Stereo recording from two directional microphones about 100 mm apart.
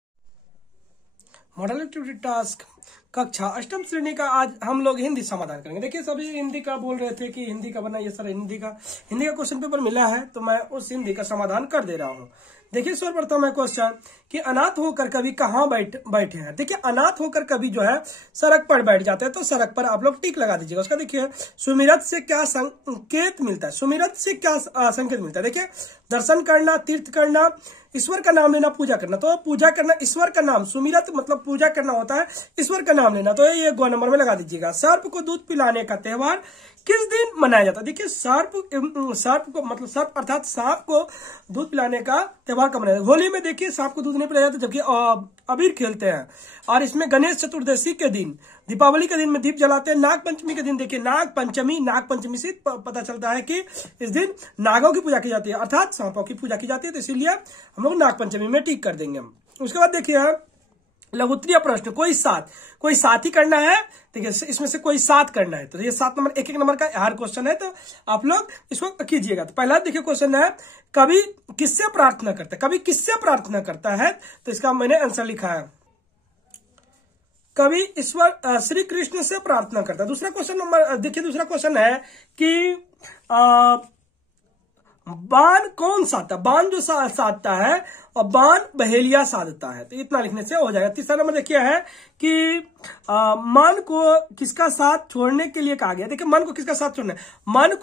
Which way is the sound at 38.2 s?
15° right (ahead or behind).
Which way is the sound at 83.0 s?
30° left (ahead or behind).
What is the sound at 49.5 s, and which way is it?
Speech, 35° right (ahead or behind).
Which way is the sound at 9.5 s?
50° right (ahead or behind).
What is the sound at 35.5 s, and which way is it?
Speech, 25° right (ahead or behind).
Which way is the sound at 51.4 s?
Centre (ahead or behind).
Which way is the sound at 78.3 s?
20° right (ahead or behind).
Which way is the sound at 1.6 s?
5° right (ahead or behind).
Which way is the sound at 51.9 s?
30° right (ahead or behind).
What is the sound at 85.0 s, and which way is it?
Speech, 25° left (ahead or behind).